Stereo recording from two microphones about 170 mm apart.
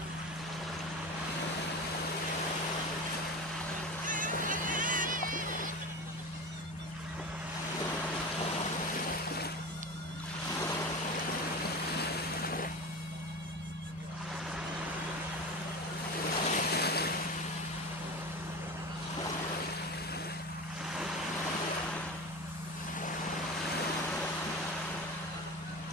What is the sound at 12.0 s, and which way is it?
Vehicle, 60° left (ahead or behind).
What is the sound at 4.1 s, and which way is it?
Vehicle, 50° right (ahead or behind).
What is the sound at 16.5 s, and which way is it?
Boat, 60° left (ahead or behind).